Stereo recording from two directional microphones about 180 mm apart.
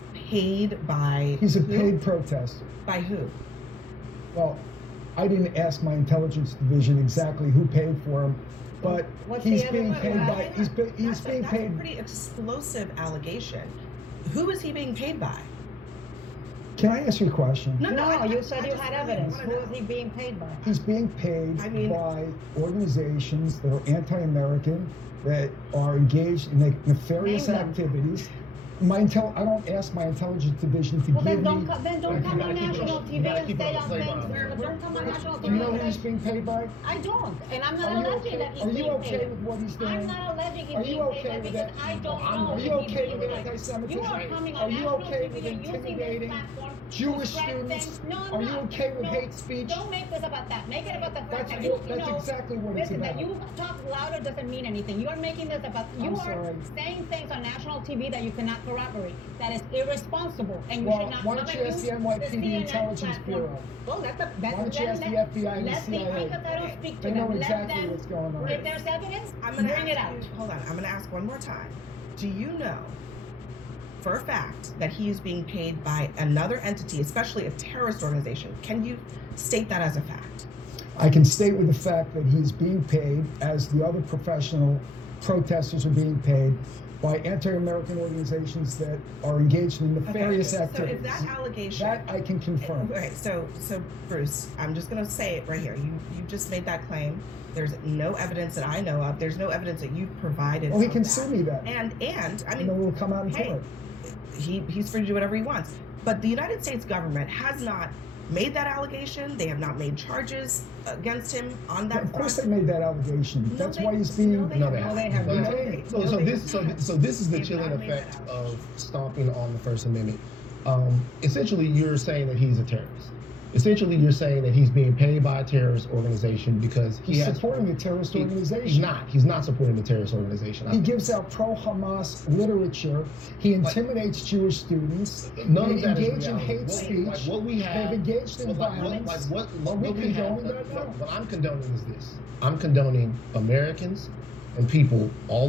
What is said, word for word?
Paid by He's a paid who? protester. By who? Well, I didn't ask my intelligence division exactly who paid for him, but What's he's being paid well, by, he's, he's that's being a, that's paid. That's a pretty explosive allegation. Who is he being paid by? Can I ask you a question? No, no, I, you I, said I you had evidence. Who is he being paid by? He's being paid I mean, by organizations that are anti-American, that are engaged in nefarious activities. My intel, I don't ask my intelligence division to well, give then me... Well, then don't come on national T V and say on things. Don't come on national T V. Do you know who he's being paid by? I don't, and I'm not alleging that he's being paid. Are you okay with what he's doing? I'm not alleging he's being paid because I don't know. Are you okay with anti-Semitism? You are coming on national T V and using this platform Jewish students? Are you okay with hate speech? Don't make this about that. Make it about the fact that you know... That's exactly what it's about. Listen, that you talk louder doesn't mean anything. You are making this about... You are saying things on national T V that you cannot corroborate. That is irresponsible, and you well, should not. Why don't you ask the N Y P D Intelligence Bureau? Well, that's a, that's why don't you ask let, the F B I and the C I A? Let the speak to they them. know exactly them, what's going on. If there's evidence, I'm gonna bring it out. You, hold on, I'm going to ask one more time. Do you know for a fact that he is being paid by another entity, especially a terrorist organization? Can you state that as a fact? I can state with the fact that he's being paid, as the other professional protesters are being paid, by anti-American organizations that are engaged in nefarious okay, activities. So if that allegation... That I can confirm. Okay, so, so Bruce, I'm just going to say it right here. You you just made that claim. There's no evidence that I know of. There's no evidence that you've provided. Well, he can that. sue me that. And, and I mean... And then we'll come out and hey, tell it. He, he's free to do whatever he wants. But the United States government has not made that allegation. They have not made charges against him on that. Yeah, of course, they made that allegation. No, That's they, why he's being. No, they, no, they have. No, they, so, no, so this, so, so this is the chilling effect of stomping on the First Amendment. Um, essentially, you're saying that he's a terrorist. Essentially, you're saying that he's being paid by a terrorist organization because he he's has, supporting a terrorist he, organization. He's not. He's not supporting the terrorist organization. He gives out pro-Hamas literature. He intimidates like, Jewish students. None of that is reality. They engage in hate what, speech. Like what we have, They've engaged in like, violence. Like what, what, what we condoning that? No. What I'm condoning is this. I'm condoning Americans and people all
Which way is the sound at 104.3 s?
45° right (ahead or behind).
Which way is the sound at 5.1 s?
45° right (ahead or behind).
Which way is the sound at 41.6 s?
45° right (ahead or behind).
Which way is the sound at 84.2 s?
45° right (ahead or behind).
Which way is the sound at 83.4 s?
45° right (ahead or behind).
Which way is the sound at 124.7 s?
45° right (ahead or behind).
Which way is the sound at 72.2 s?
45° right (ahead or behind).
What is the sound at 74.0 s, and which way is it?
A woman's voice, 45° right (ahead or behind).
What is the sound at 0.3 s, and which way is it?
A woman's voice, 45° right (ahead or behind).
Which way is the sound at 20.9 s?
45° right (ahead or behind).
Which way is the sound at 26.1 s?
45° right (ahead or behind).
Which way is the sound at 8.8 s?
45° right (ahead or behind).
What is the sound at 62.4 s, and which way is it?
A woman's voice, 45° right (ahead or behind).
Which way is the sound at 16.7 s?
45° right (ahead or behind).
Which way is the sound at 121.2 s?
45° right (ahead or behind).